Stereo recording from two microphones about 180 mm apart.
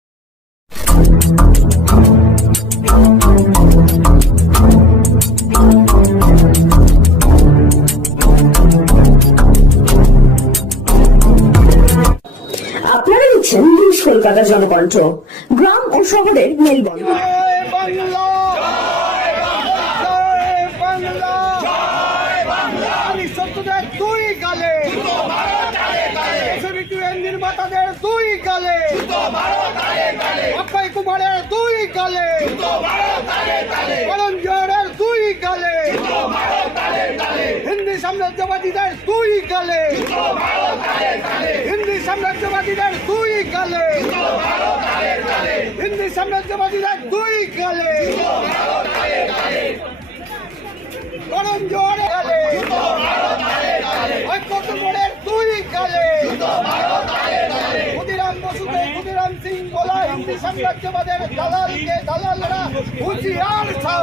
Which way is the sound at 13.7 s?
45° left (ahead or behind).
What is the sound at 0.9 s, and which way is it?
Music, centre (ahead or behind).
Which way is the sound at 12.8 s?
45° left (ahead or behind).